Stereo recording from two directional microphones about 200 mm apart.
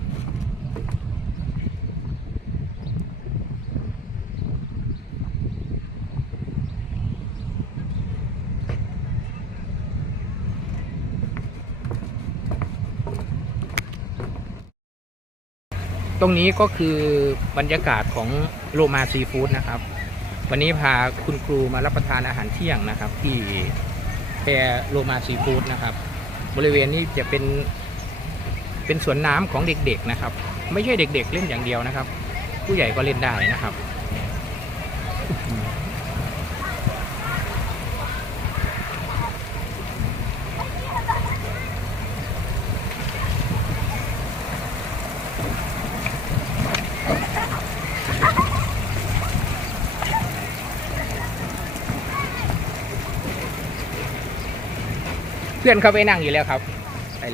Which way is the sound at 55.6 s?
5° right (ahead or behind).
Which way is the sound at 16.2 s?
10° right (ahead or behind).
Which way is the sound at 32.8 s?
5° right (ahead or behind).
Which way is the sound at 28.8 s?
5° right (ahead or behind).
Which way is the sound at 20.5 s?
5° right (ahead or behind).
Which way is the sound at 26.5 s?
20° right (ahead or behind).